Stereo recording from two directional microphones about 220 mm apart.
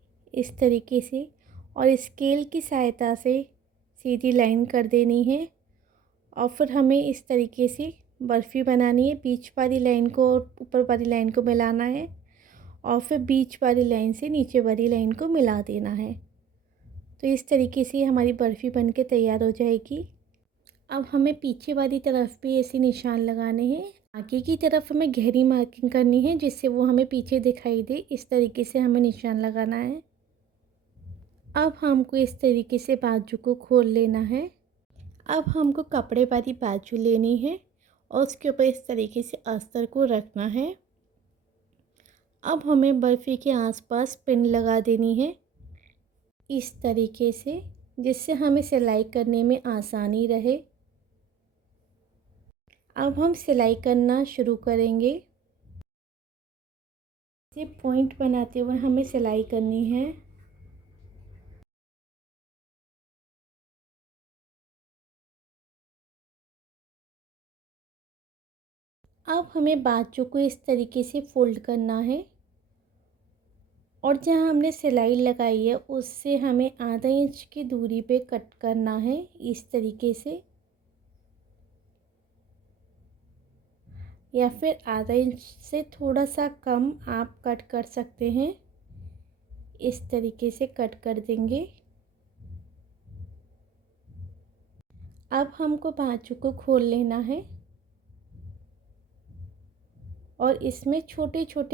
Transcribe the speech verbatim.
इस तरीके से, और स्केल की सहायता से सीधी लाइन कर देनी है। और फिर हमें इस तरीके से बर्फ़ी बनानी है। बीच वाली लाइन को ऊपर वाली लाइन को मिलाना है और फिर बीच वाली लाइन से नीचे वाली लाइन को मिला देना है। तो इस तरीके से हमारी बर्फ़ी बनके तैयार हो जाएगी। अब हमें पीछे वाली तरफ भी ऐसे निशान लगाने हैं। आगे की तरफ हमें गहरी मार्किंग करनी है जिससे वो हमें पीछे दिखाई दे। इस तरीके से हमें निशान लगाना है। अब हमको इस तरीके से बाजू को खोल लेना है। अब हमको कपड़े वाली बाजू लेनी है और उसके ऊपर इस तरीके से अस्तर को रखना है। अब हमें बर्फ़ी के आसपास पिन लगा देनी है इस तरीके से, जिससे हमें सिलाई करने में आसानी रहे। अब हम सिलाई करना शुरू करेंगे। ये पॉइंट बनाते हुए हमें सिलाई करनी है। अब हमें बाजू को इस तरीके से फोल्ड करना है और जहाँ हमने सिलाई लगाई है उससे हमें आधा इंच की दूरी पे कट करना है इस तरीके से, या फिर आधा इंच से थोड़ा सा कम आप कट कर सकते हैं। इस तरीके से कट कर देंगे। अब हमको बाजू को खोल लेना है और इसमें छोटे छोटे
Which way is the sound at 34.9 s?
30° right (ahead or behind).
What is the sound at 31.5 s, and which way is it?
A woman's voice, 45° right (ahead or behind).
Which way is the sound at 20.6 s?
45° right (ahead or behind).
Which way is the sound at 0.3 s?
35° right (ahead or behind).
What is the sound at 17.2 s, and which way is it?
A woman's voice, 40° right (ahead or behind).